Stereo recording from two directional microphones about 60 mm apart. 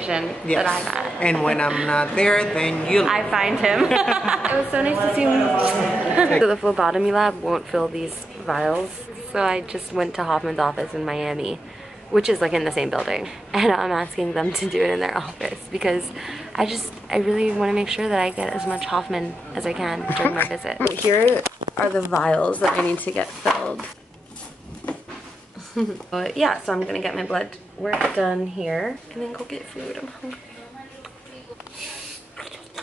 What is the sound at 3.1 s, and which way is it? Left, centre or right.
A woman's voice, centre.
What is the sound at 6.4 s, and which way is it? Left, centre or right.
A woman's voice, centre.